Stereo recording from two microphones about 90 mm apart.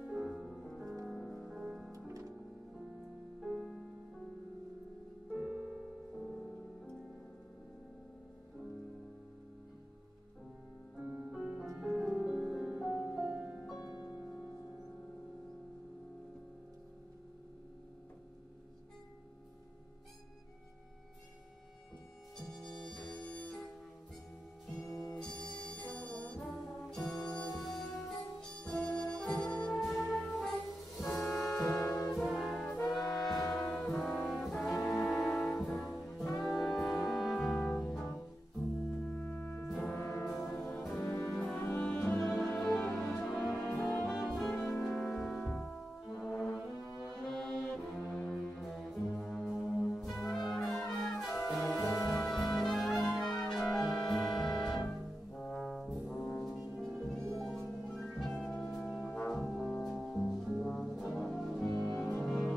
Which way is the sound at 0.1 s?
Centre (ahead or behind).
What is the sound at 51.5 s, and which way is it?
Music, centre (ahead or behind).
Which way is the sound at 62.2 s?
5° left (ahead or behind).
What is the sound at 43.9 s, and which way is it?
Brass instrument, 5° left (ahead or behind).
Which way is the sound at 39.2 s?
20° left (ahead or behind).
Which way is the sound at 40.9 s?
20° left (ahead or behind).